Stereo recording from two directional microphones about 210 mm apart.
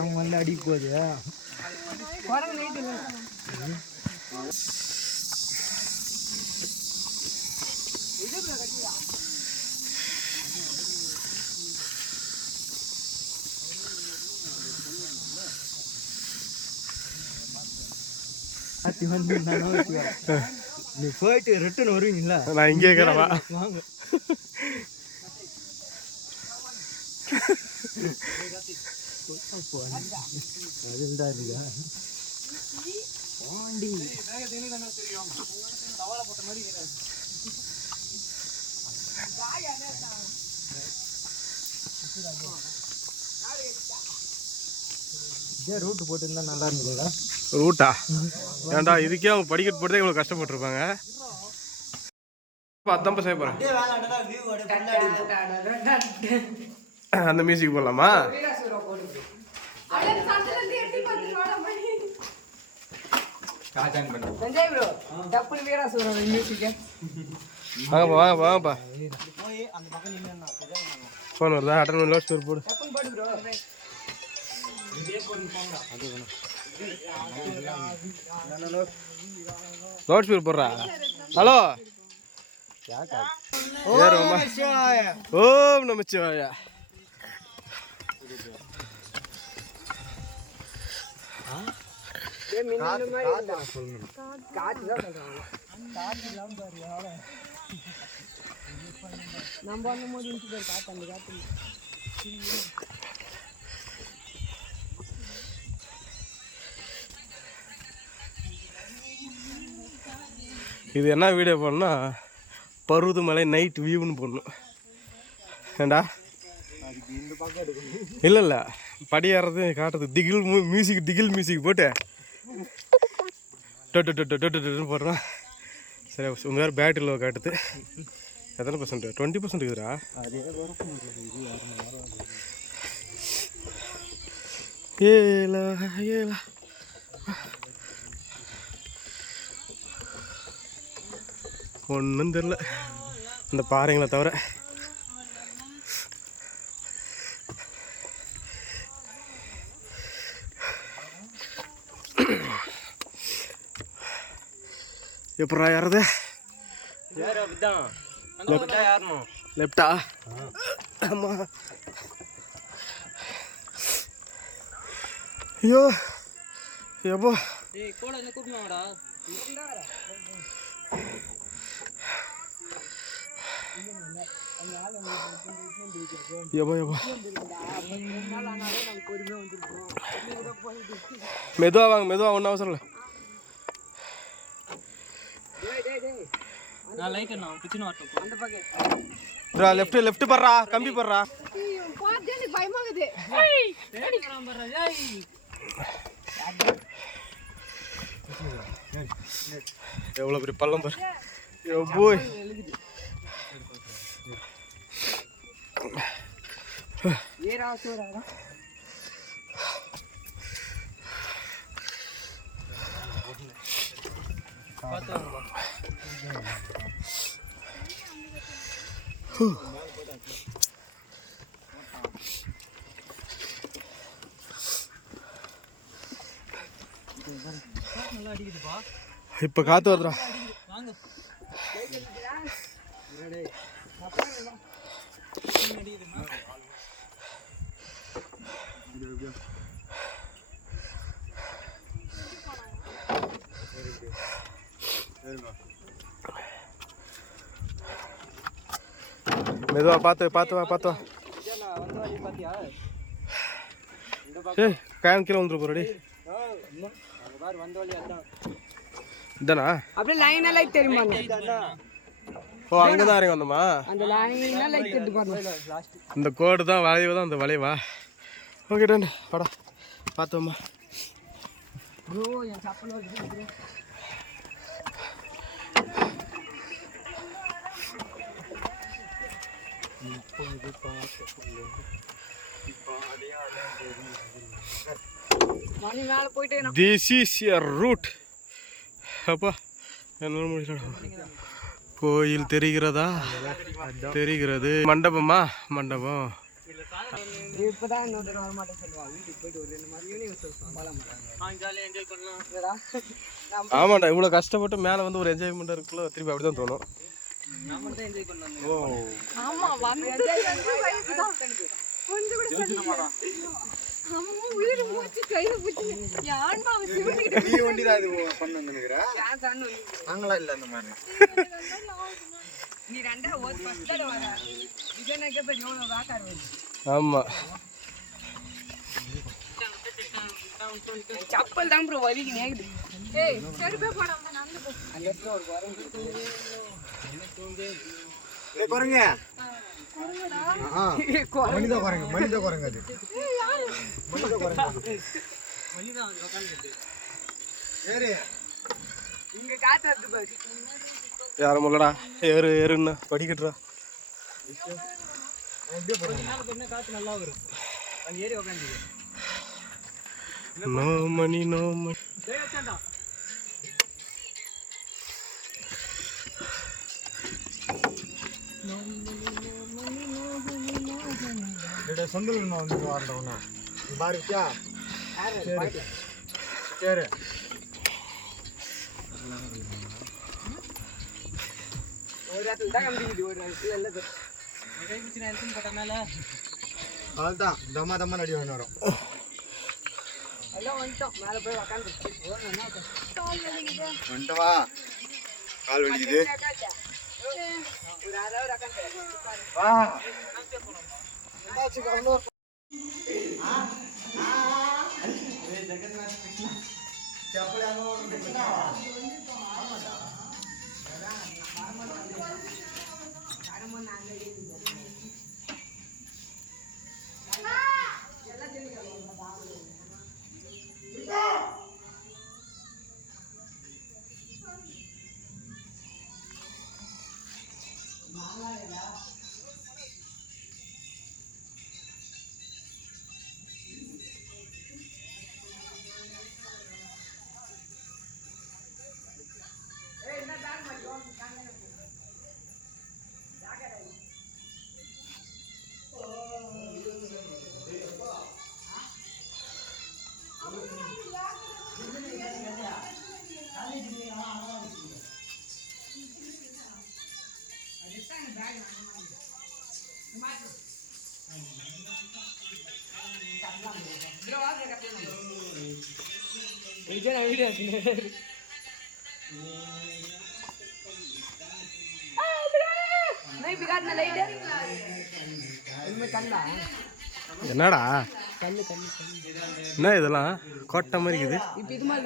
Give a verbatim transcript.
வந்து அடிக்க போகுது நீ போயிட்டு ரிட்டர்ன் வருவீங்களா? நான் இங்கே இருக்கிறவா வாங்க. அதுதான் இருக்கா பாண்டி இதே ரூட்டு போட்டுருந்தா நல்லா இருந்ததுடா. ரூட்டா ஏன்டா இதுக்கே அவங்க படிக்கட்டு போட்டு தான் இவ்வளோ கஷ்டப்பட்டுருப்பாங்க. அதான் செய்ய போகிறேன். அந்த மியூசிக் போடலாமா? வாங்கப்பா வாங்கப்பா வாங்கப்பா. ஃபோன் வருதா? அட்டன் லோட் ஸ்டோர் போடு. லோட் ஸ்பீக்கர் போடுறா. ஹலோ ஓம் நமச்சிவாய. இது என்ன வீடியோ போடணும்னா பருவதமலை நைட் வியூன்னு போடணும். ஏண்டா இல்லை இல்லை படி ஏறது காட்டுறது திகில் மியூசிக் திகில் மியூசிக் போட்டு டொட்டு டொட்டு டொட்டு டொட்டுன்னு போடுறோம். சரி உங்கள் வேறு பேட்டரி லோ காட்டுது. எத்தனை பர்சன்ட்? டுவெண்ட்டி பர்சன்ட் இருக்குதுடா. ஏலா ஏலா ஒன்றும் தெரில இந்த பாறைங்களை தவிர. எப்படா யாரது? லெப்டா? ஆமா. ஐயோ எப்போ எப்போ எப்போ மெதுவா வாங்க மெதுவா ஒன்றும் அவசரம் இல்லை. லெஃப்ட் லெஃப்ட் பர்றா கம்பி பர்றா. எவ்வளோ பெரிய பள்ளம் பாரு. போய் இப்ப காத்து வருதுடா. மெதுவா பார்த்து பார்த்துவா பார்த்தோம். சரி காயம் கீழே வந்துரு போறடி. இதானா அப்படியே லைனா லைட் தெரியுமா? ஓ அங்க தான் இறங்கி வந்தோமா? அந்த லைனா லைட் தெரிது பாருங்க. இந்த கோடு தான் வளைவு தான் அந்த வளைவா. ஓகே டன் வாடா பார்த்தோமா. ப்ரோ என் சப்பல் வருது. இப்போது பார்த்து மணி மேல போயிட்டே. This is your route. அப்பா என்ன முடியலடா. கோயில் தெரிகிறதா? தெரிகிறது. மண்டபமா? மண்டபம். இப்பதான் இன்னொரு வர மாட்டேன் சொல்லுவா. வீட்டுக்கு போயிட்டு ஒரு ரெண்டு மாதிரி ஈவினிங் சொல்லுவாங்க. பாலாம் ஜாலியா என்ஜாய் பண்ணலாம். ஆமாடா இவ்வளவு கஷ்டப்பட்டு மேல வந்து ஒரு என்ஜாய்மெண்ட் இருக்குல்ல, திருப்பி அப்படிதான் தோணும். நாம தான் என்ஜாய் பண்ணலாம். ஓ ஆமா வந்து என்ஜாய் பண்ணி தான் கொஞ்சம் கூட சொல்லுங்க. அம்மா உயிர் மூச்சு கையில புடிச்சு யான் பாவ சிவனிட்ட நீ ஒண்டிடா இது பண்ணு நினைக்கிறா. நான் சன்னு நாங்களா இல்ல அந்த மாதிரி. நீ ரெண்டா ஓட் ஃபர்ஸ்ட்ல வர. இதனக்கு பெரிய எவ்வளவு வாக்கார் வந்து. ஆமா சப்பல் தான் ப்ரோ வலிக்கு நேக்குது. ஏய் செருப்பே போடாம நடந்து போ. அந்த ஸ்டோர் வரும். ஏய் பாருங்க. ஆ மனிதா பாருங்க. மனிதா பாருங்க அது. ஏய் யார் மனிதா பாருங்க. மனிதா உட்கார்ந்துட்டு. ஏறு. இங்க காத்து பாரு. யாரும் இல்லடா. ஏறு ஏறுன்னா படிக்கட்டறா. அப்படியே போறேன். நாள கொஞ்ச காத்து நல்லா வரும். அங்க ஏறி உட்கார்ந்து. No money no money. டேய் அச்சண்டா. No money no money no money no money. டேய் சந்தல நான் வந்து வரறவனா. நீ பாருக்கியா? சரி. சரி. ஒரு இடத்துல தான் கம்பிக்குது ஒரு இடத்துல இல்ல. கை பிடிச்சு நான் எடுத்து போட்டனால அதான் தம்மா தம்மா நடி வந்தோம். எல்லாம் வந்துட்டோம். மேல போய் உட்கார்ந்து ஓடுனா கால் வலிக்குது. வந்துவா கால் வலிக்குது. ஒரு ஆளா உட்கார்ந்து வா என்னாச்சு கவனோ. ஆ ஆ ஏ ஜெகநாத் கிருஷ்ணா चपले और देखना आमाडा जरा नार्मल नार्मल नाले ಎಲ್ಲ ತಿನ್ನಿಲ್ಲ Babu Isha ನಾಲಾಯಲ್ಲ Video na video sini. Ah, benar. Naik bigat na light. Ini kanna. என்னடா? கண்ணு கண்ணு கண்ணு. என்ன இதெல்லாம் கோட்டை மாதிரி இருக்குது. இப்போ இது மாதிரி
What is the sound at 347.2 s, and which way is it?
Insect, 10° left (ahead or behind).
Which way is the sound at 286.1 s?
30° left (ahead or behind).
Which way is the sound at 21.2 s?
50° left (ahead or behind).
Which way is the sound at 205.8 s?
5° left (ahead or behind).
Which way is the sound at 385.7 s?
20° left (ahead or behind).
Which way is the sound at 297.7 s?
25° left (ahead or behind).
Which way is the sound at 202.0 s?
5° left (ahead or behind).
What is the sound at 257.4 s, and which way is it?
Speech, 25° right (ahead or behind).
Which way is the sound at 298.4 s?
20° left (ahead or behind).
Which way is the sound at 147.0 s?
10° left (ahead or behind).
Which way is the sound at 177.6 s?
10° left (ahead or behind).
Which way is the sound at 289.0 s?
5° left (ahead or behind).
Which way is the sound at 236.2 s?
10° left (ahead or behind).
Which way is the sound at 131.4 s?
30° left (ahead or behind).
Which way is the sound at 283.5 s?
10° left (ahead or behind).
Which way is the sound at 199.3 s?
10° left (ahead or behind).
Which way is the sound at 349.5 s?
25° right (ahead or behind).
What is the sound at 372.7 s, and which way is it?
Speech, 10° left (ahead or behind).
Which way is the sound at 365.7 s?
5° left (ahead or behind).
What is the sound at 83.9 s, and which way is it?
A man's voice, 50° left (ahead or behind).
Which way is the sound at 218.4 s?
15° left (ahead or behind).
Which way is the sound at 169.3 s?
5° left (ahead or behind).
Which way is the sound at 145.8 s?
10° left (ahead or behind).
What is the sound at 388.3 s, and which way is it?
Speech, 25° left (ahead or behind).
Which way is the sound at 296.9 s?
10° left (ahead or behind).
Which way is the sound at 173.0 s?
Centre (ahead or behind).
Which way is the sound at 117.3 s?
25° left (ahead or behind).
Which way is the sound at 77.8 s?
45° right (ahead or behind).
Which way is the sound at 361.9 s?
10° left (ahead or behind).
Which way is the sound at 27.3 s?
15° left (ahead or behind).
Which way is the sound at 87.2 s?
10° left (ahead or behind).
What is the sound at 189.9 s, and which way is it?
Speech, centre (ahead or behind).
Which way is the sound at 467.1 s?
35° left (ahead or behind).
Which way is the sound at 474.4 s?
20° left (ahead or behind).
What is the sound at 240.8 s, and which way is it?
Dog, 15° left (ahead or behind).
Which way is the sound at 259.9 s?
30° left (ahead or behind).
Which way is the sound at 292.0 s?
5° left (ahead or behind).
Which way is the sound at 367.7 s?
10° left (ahead or behind).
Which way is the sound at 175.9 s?
20° left (ahead or behind).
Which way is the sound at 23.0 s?
25° left (ahead or behind).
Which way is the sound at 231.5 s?
20° left (ahead or behind).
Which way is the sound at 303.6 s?
5° left (ahead or behind).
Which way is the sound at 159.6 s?
20° left (ahead or behind).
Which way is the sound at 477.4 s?
25° left (ahead or behind).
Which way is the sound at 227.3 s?
15° left (ahead or behind).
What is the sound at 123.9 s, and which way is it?
Speech, 10° left (ahead or behind).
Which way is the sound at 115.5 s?
10° left (ahead or behind).